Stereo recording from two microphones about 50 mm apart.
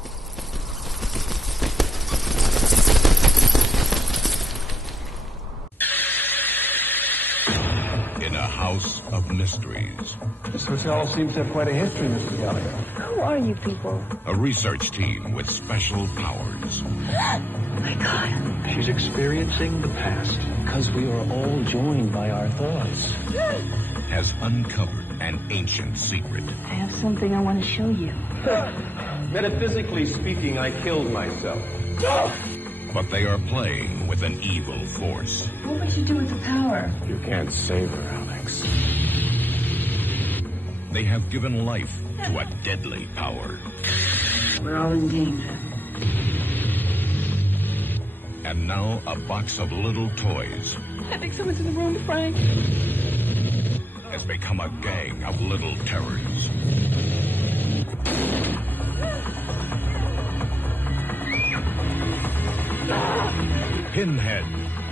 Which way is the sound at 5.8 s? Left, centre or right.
Left.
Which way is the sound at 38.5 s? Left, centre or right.
Left.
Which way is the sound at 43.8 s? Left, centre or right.
Left.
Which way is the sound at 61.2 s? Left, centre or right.
Left.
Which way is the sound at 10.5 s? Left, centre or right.
Left.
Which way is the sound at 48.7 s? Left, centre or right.
Left.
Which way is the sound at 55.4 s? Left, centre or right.
Left.